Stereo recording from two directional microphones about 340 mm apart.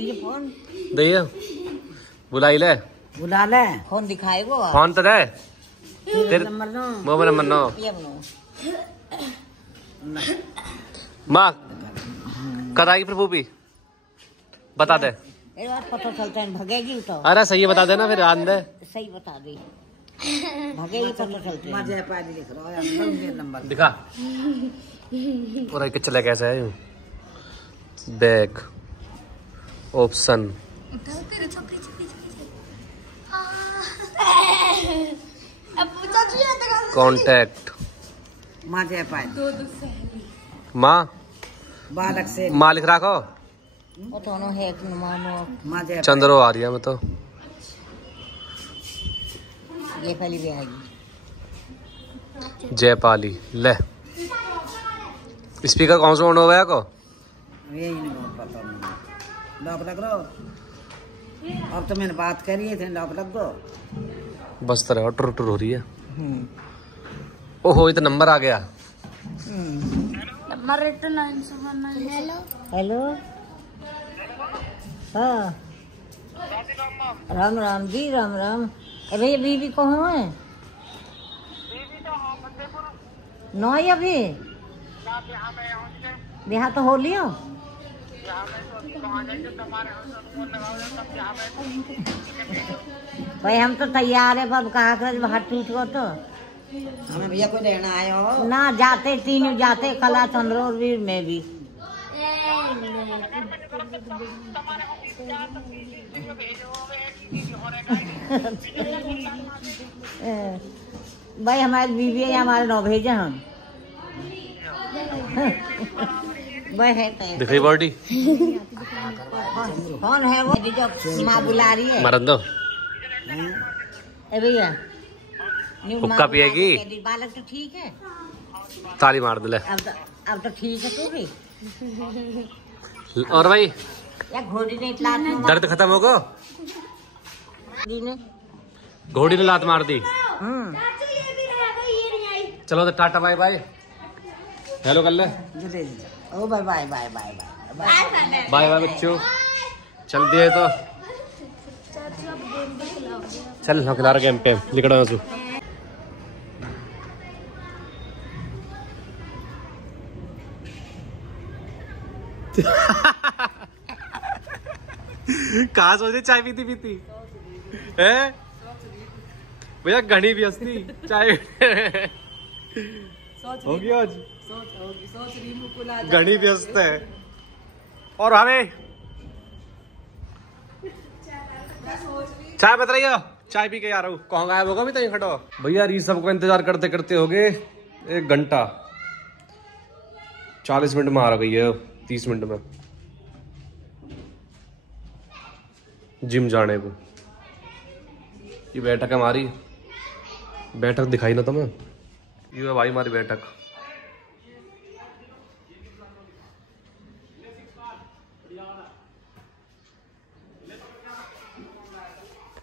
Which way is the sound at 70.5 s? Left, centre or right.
Centre.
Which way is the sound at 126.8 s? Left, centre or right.
Left.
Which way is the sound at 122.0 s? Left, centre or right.
Centre.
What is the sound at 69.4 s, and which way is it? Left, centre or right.
Roaring cats, centre.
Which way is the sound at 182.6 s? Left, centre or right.
Centre.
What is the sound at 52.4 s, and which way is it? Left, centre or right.
A woman's voice, centre.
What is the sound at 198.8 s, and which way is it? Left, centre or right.
A man's voice, centre.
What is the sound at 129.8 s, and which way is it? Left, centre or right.
Speech, left.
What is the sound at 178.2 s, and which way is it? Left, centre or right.
A man's voice, centre.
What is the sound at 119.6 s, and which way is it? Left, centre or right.
A man's voice, left.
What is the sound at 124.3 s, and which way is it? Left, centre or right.
A man's voice, left.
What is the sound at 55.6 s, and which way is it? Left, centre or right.
A woman's voice, centre.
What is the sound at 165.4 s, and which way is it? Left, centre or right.
A man's voice, centre.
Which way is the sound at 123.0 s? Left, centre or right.
Left.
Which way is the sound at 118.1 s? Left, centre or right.
Centre.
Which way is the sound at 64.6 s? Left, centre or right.
Centre.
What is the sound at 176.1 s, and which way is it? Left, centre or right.
Speech, centre.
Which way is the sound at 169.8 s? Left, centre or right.
Centre.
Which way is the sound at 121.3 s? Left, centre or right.
Left.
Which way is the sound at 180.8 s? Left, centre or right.
Left.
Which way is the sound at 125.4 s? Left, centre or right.
Left.